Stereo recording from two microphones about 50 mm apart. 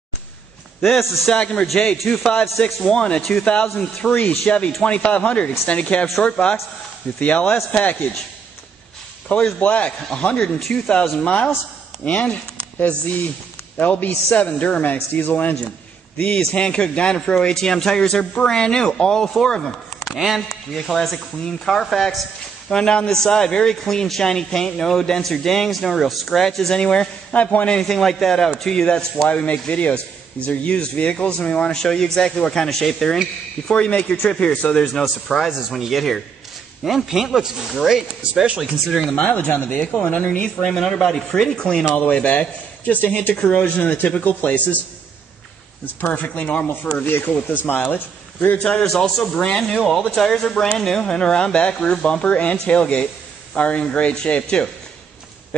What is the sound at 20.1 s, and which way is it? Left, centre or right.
Speech, centre.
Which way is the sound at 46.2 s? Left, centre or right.
Left.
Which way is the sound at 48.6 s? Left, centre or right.
Left.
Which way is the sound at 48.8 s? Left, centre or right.
Centre.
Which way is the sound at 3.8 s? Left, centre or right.
Left.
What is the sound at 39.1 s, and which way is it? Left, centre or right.
A man's voice, left.